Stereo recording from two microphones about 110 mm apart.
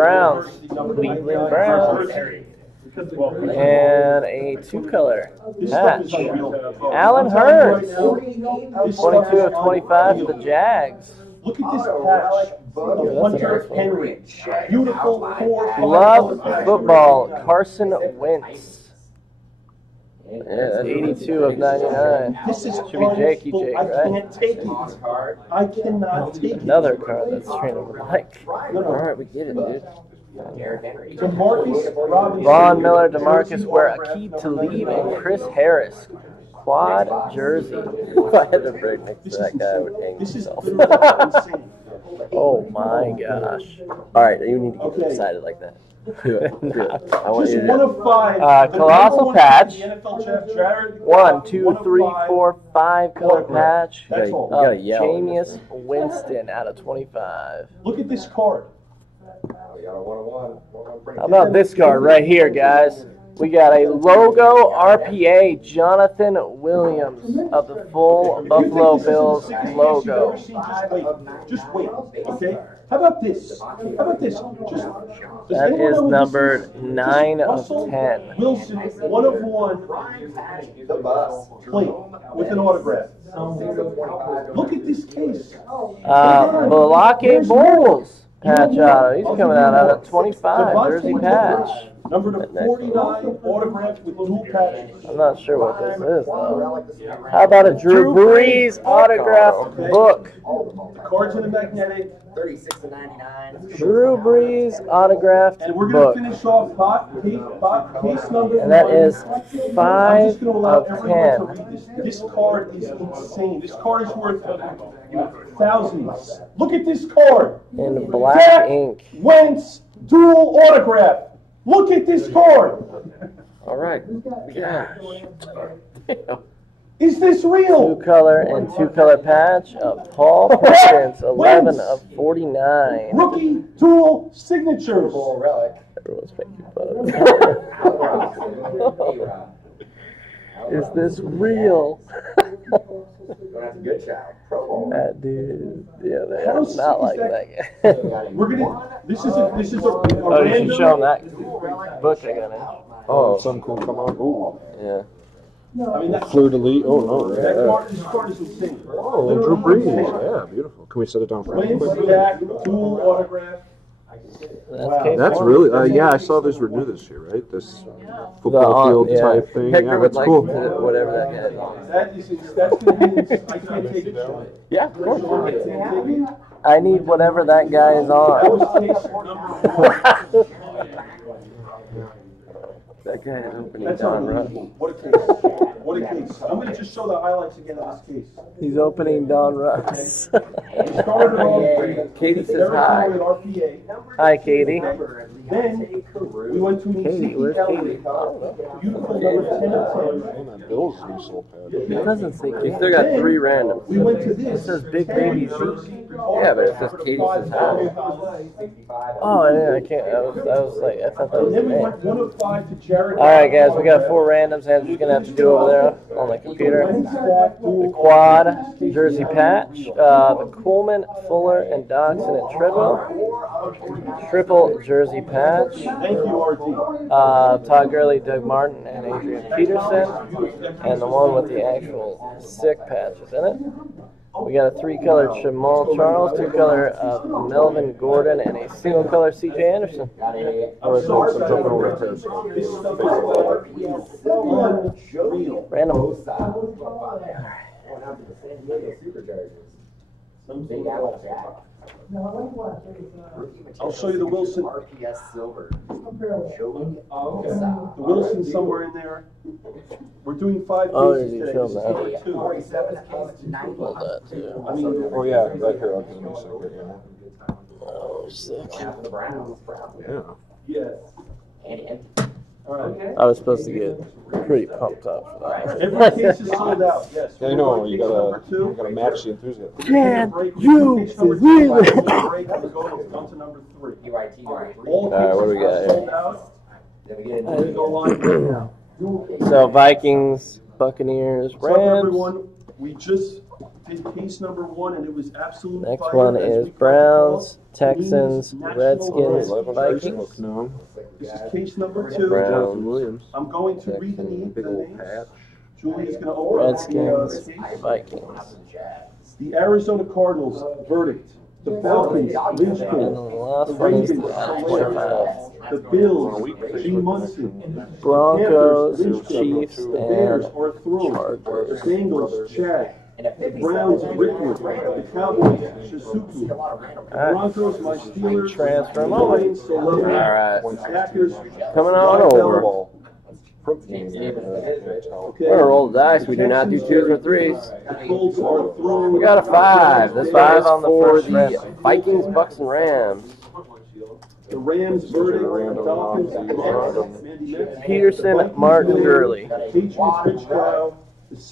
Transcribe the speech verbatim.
Browns. Cleveland Browns. And a two-color patch. Allen Hurts. twenty-two of twenty-five for the Jags. Look at this patch. Hunter Henry. Beautiful four. Love football. Carson Wentz. Yeah, eighty-two of ninety-nine. This is should be Jakey Jake, right? I can't take it. I cannot take it. Another card that's trying to like. Alright, we get it, dude. Von Miller, DeMarcus Ware, Aqib Talib, and Chris Harris. Quad jersey. If I had to break next to that guy, I would hang himself. Oh my gosh. Alright, you need to get excited like that. I want you to one of five. Uh, colossal patch. One, two, three, four, five color patch. Uh, Jameis Winston out of twenty-five. Look at this card. How about this card right here, guys? We got a logo R P A Jonathan Williams of the full Buffalo Bills logo. Just wait, okay? How about this? How about this? Just, that is numbered nine of ten. Wilson, one of one. Plate with an autograph. Look at this case. Uh, Balake Bowles patch auto. He's coming out out of twenty-five jersey patch. Number to forty-nine, autographed with dual patches. I'm not sure what this is, though. How about a Drew Brees autographed book? The cards in the magnetic. thirty-six to ninety-nine. Drew Brees autographed book. And we're going to finish off bot, case, bot, case number one. And that is five of ten. This. this card is insane. This card is worth thousands. Look at this card. In black Dak ink. Wentz dual autograph. Look at this card. All right. Gosh. Is this real? Two color and two color patch of Paul Pickens, eleven of forty-nine. Rookie dual signatures. Everyone's making fun. Is this real? Good job. That dude, yeah, they are not like that guy. We're gonna. This is a. This is a. a oh, you should show them that book I got in. Oh, something cool come on. Ooh, yeah. I mean, that's Fleur de Lis. Oh no, yeah. That card, this card is insane. Oh, Drew Brees. Yeah, beautiful. Can we set it down for you? Dual autograph. Wow. That's really, uh, yeah, I saw these were new this year, right? This football field yeah. type thing. Hector yeah, that's like cool. Whatever that guy is. That is, that's going to be, I can't take it. Yeah, of course. I need whatever that guy is on. That guy is opening That's Don Rupp. What a case. What a case. I'm going to just show the highlights again of this case. He's opening Don Rupp. Okay. started off, Katie says hi. R P A. Hi, Katie. Then we went to an Katie, where's Katie? Beautiful number ten of ten. Bill's so bad. It doesn't say Katie. You still got three randoms. We went to this. It says Big Baby Zeke. Yeah, but it says Katie says hi. Oh, yeah, I can't. I was, I was like, I thought that was the name. Alright, guys, we got four randoms. I'm just going to have to do over there on the computer. The Quad, Jersey Patch, uh, the Coolman, Fuller, and Dodson at Treadwell. Triple Jersey Patch. Uh, Todd Gurley, Doug Martin, and Adrian Peterson. And the one with the actual sick patches in it. We got a three-color Jamal Charles, two-color of uh, Melvin Gordon, and a single-color C J Anderson. Random. I'll show you the Wilson. R P S silver. Okay. The Wilson somewhere in there. We're doing five oh, cases today. Show that. Two. Well, that too. I mean, oh yeah, right here. I'll give me a second. Oh, sick. Yeah. Yes. All right. I was supposed to get pretty pumped up for that. Every case is sold out. Yes. Yeah, I know. You gotta, you gotta match the enthusiasm. Can you believe it? All right, what do we got here? So Vikings, Buccaneers, Rams. What's up, everyone? We just did case number one, and it was absolute. Next one is Browns, Texans, Redskins, Vikings. This is case number two. Browns, I'm going to read the names. Julie's going to open Redskins, the, uh, Vikings. The Arizona Cardinals verdict. The Falcons, Lynchburg, the Ravens, the Bills, Gene Munson, Broncos, Panthers, Chiefs, the Bears, Arthur, the Bengals, Chad, the Browns, Rickwood, the Cowboys, Shizuki, the Broncos, my Steelers, transfer Lions, Soler, the Packers, coming on over. Okay. We're gonna roll the dice. We do not do twos or threes. We got a five. This five on the first the Vikings, Bucks, and Rams. The Rams verdict. Dolphins, Peterson, Martin, Gurley.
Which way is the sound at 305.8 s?
40° right (ahead or behind).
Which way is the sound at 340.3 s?
10° left (ahead or behind).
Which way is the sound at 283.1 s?
40° right (ahead or behind).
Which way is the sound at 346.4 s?
45° right (ahead or behind).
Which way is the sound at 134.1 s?
45° right (ahead or behind).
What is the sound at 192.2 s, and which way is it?
A man's voice, 35° left (ahead or behind).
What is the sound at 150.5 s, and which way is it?
A man's voice, 10° left (ahead or behind).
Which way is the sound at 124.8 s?
5° left (ahead or behind).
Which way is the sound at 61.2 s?
Centre (ahead or behind).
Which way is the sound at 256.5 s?
40° right (ahead or behind).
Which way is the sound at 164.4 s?
10° left (ahead or behind).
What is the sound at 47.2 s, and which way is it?
Speech, 30° left (ahead or behind).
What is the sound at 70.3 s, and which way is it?
A man's voice, 40° right (ahead or behind).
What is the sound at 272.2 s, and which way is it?
Drawer open or close, 40° right (ahead or behind).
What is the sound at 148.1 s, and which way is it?
A man's voice, 45° right (ahead or behind).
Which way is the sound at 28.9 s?
40° left (ahead or behind).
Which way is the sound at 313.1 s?
5° left (ahead or behind).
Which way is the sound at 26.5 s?
Centre (ahead or behind).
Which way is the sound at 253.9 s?
40° right (ahead or behind).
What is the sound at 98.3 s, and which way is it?
Speech, 10° left (ahead or behind).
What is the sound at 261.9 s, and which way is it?
Speech, 45° right (ahead or behind).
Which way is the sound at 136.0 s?
5° left (ahead or behind).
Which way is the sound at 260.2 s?
35° right (ahead or behind).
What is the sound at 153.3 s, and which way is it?
A man's voice, 15° left (ahead or behind).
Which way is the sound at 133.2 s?
40° right (ahead or behind).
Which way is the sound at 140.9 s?
5° left (ahead or behind).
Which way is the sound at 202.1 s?
25° left (ahead or behind).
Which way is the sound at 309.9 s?
35° right (ahead or behind).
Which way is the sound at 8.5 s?
40° right (ahead or behind).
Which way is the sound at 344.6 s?
45° right (ahead or behind).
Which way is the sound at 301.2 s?
40° right (ahead or behind).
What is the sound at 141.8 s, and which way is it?
Speech, 10° left (ahead or behind).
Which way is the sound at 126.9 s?
45° right (ahead or behind).